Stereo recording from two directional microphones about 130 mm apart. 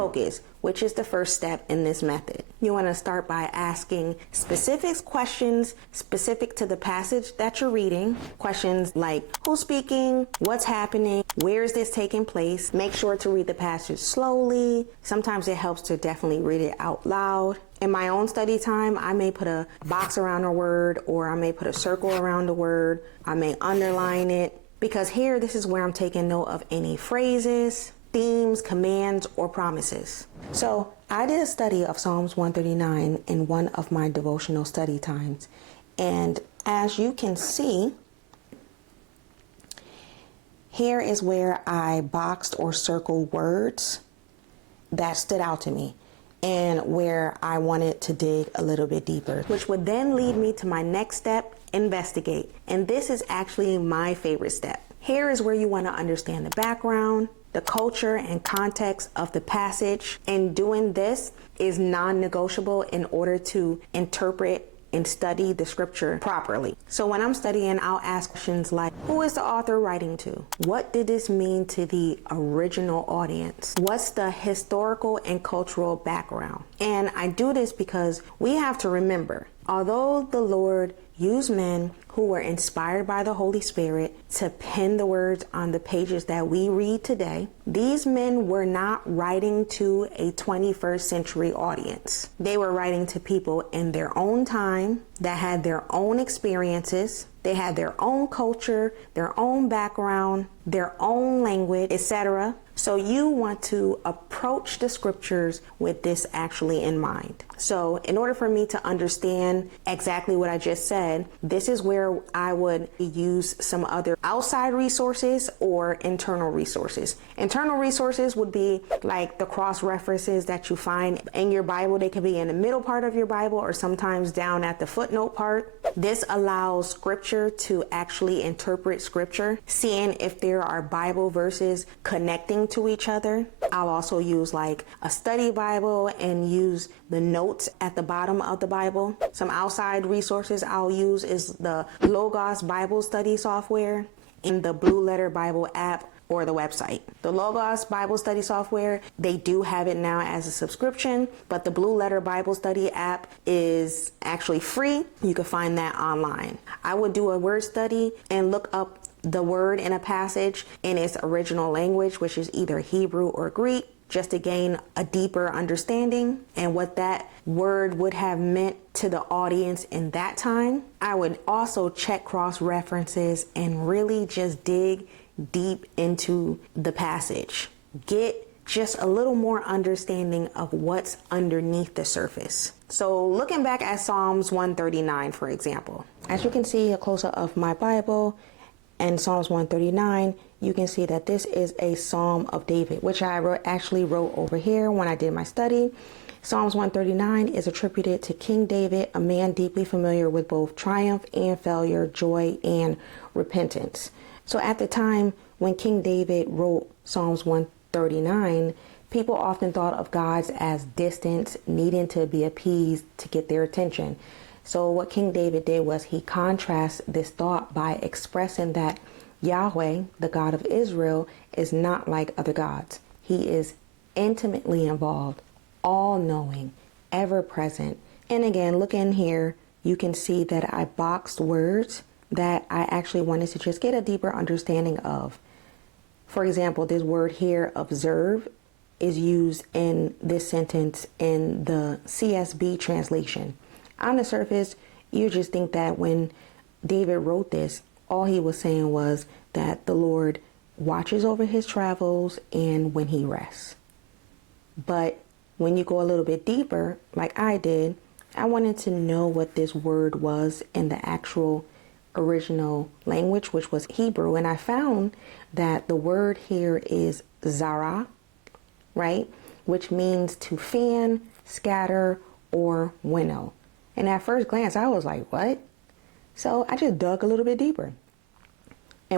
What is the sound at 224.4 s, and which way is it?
Speech, 30° right (ahead or behind).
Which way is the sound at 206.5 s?
35° right (ahead or behind).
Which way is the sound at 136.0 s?
20° right (ahead or behind).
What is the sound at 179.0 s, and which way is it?
Speech, 30° right (ahead or behind).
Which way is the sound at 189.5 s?
25° right (ahead or behind).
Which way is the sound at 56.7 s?
25° right (ahead or behind).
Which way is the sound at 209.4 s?
30° right (ahead or behind).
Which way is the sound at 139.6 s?
25° right (ahead or behind).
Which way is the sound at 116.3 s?
30° right (ahead or behind).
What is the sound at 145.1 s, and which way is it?
A woman's voice, 25° right (ahead or behind).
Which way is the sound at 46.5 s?
20° right (ahead or behind).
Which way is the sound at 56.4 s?
Centre (ahead or behind).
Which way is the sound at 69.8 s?
25° right (ahead or behind).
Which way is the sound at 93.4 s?
30° right (ahead or behind).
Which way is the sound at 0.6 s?
20° right (ahead or behind).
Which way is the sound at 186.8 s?
25° right (ahead or behind).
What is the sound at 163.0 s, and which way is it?
Speech, 30° right (ahead or behind).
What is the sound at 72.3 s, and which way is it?
Speech, 25° right (ahead or behind).